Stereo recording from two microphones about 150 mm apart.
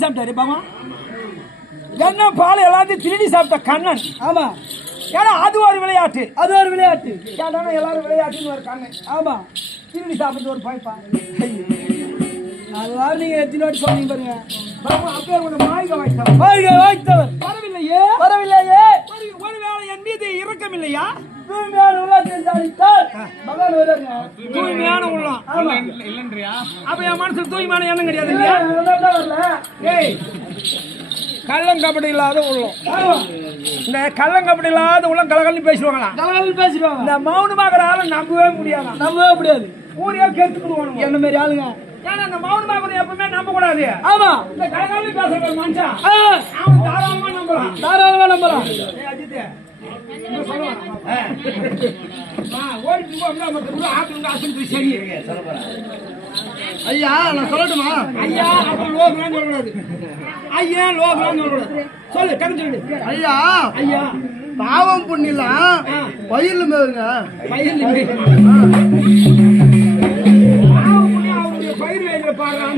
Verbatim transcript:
சாப்பிட்டாரு பாமா என்ன பால் எல்லாத்தையும் திருடி சாப்பிட்ட கண்ணன். ஆமா, ஏன்னா அது ஒரு விளையாட்டு, அது ஒரு விளையாட்டு. ஏன்னா எல்லாரும் விளையாட்டுன்னு ஒரு கண்ணன். ஆமா, திருடி சாப்பிட்டு ஒரு பாய்ப்பா. நல்லா நீங்க எத்தனை வாட்டி சொன்னீங்க பாருங்க. அப்பே உங்க மாய்க வாய்த்தவர், மாய்க வாய்த்தவர் வரவில்லையே, வரவில்லையே. ஒரு வேளை என் மீது இரக்கம் இல்லையா? தூய்மையான உள்ளத்தில் பகவான் வருங்க. தூய்மையான உள்ளம் இல்லைன்றியா? அப்ப என் மனசுல தூய்மையான எண்ணம் கிடையாது இல்லையா? ஏய், கள்ளங்கப்படி இல்லாத உள்ளம். இந்த கள்ளங்கப்படி இல்லாத உள்ளம் கலகலன்னு பேசுவாங்களா? கலகலன்னு பேசுவாங்க. இந்த மௌனமாகிற ஆளும் நம்பவே முடியாது, நம்பவே முடியாது. ஊரே கேட்டுக்குடுவாங்க என்ன மாதிரி ஆளுங்க. ஏன்னா இந்த மௌனமாக எப்பவுமே நம்ப கூடாது. ஆமா, இந்த கலகலன்னு பேசுற மனுஷன் அவன் தாராளமா நம்பலாம், தாராளமா நம்பலாம். ஐயா நான் சொல்லட்டுமா? ஐயா அப்புறம் லோகலாம் சொல்லக்கூடாது. ஐயா லோகலாம் சொல்லக்கூடாது. சொல்லு டக்கு சொல்லு. ஐயா ஐயா பாவம் புண்ணிலாம் பயிர்ல மேவுங்க, பயிர்ல பாவம் புண்ணியம் அவருடைய பயிர் வேண்டிய பாடுறாங்க.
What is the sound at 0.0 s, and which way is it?
A woman's voice, 35° left (ahead or behind).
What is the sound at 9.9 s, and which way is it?
Speech, centre (ahead or behind).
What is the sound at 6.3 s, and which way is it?
Speech, 10° right (ahead or behind).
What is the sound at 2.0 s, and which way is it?
Speech, 30° left (ahead or behind).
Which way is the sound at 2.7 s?
20° left (ahead or behind).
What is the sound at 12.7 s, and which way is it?
Speech, 10° right (ahead or behind).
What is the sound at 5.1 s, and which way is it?
Speech, 10° left (ahead or behind).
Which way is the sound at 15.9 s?
5° right (ahead or behind).